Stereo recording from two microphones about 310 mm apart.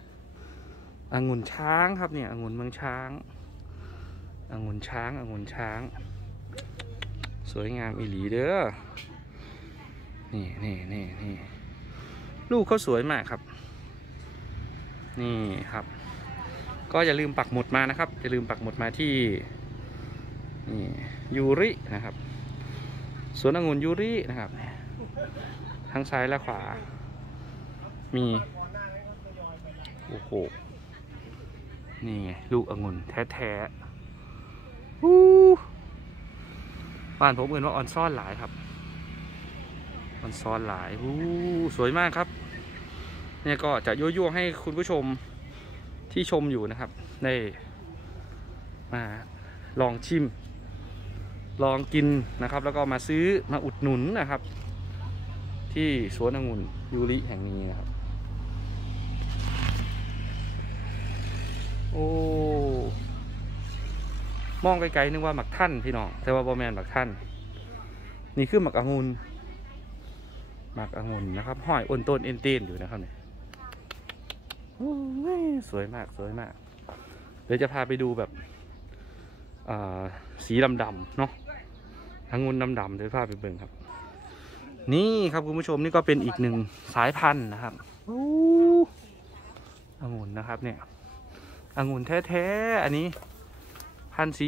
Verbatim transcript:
องุ่นช้างครับเนี่ยองุ่นเมืองช้างองุ่นช้างองุ่นช้างสวยงามอีหลีเด้อนี่นี่นี่นี่ลูกเขาสวยมากครับนี่ครับก็อย่าลืมปักหมุดมานะครับอย่าลืมปักหมุดมาที่นี่ยูรินะครับสวนองุ่นยูรินะครับทั้งซ้ายและขวามีโอ้โหนี่ไงลูกองุ่นแท้ๆอู้บ้านผมเห็นว่าออนซ่อนหลายครับออนซ่อนหลายอู้สวยมากครับเนี่ยก็จะยั่วๆให้คุณผู้ชมที่ชมอยู่นะครับได้มาลองชิมลองกินนะครับแล้วก็มาซื้อมาอุดหนุนนะครับที่สวนองุ่นยูริแห่งนี้นะครับโอ้มองไกลๆนึกว่าหมักท่านพี่น้องแต่ว่าบอแมนหมักท่านนี่คือหมักองุ่นหมักองุ่นนะครับห้อยอ้นต้นเอ็นเต้นอยู่นะครับเนี่ยสวยมากสวยมากเดี๋ยวจะพาไปดูแบบสีดำๆเนาะองุ่นดำๆเดี๋ยวพาไปเบิ่งครับนี่ครับคุณผู้ชมนี่ก็เป็นอีกหนึ่งสายพันธุ์นะครับองุ่นนะครับเนี่ยองุ่นแท้ๆอันนี้พันธุ์สี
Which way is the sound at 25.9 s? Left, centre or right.
Centre.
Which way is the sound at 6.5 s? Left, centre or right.
Centre.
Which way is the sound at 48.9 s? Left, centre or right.
Centre.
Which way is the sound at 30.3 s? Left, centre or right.
Centre.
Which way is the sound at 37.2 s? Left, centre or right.
Centre.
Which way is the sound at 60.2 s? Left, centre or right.
Left.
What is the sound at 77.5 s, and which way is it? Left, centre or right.
Speech, centre.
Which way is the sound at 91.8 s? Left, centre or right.
Centre.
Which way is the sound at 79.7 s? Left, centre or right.
Centre.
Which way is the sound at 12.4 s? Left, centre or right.
Centre.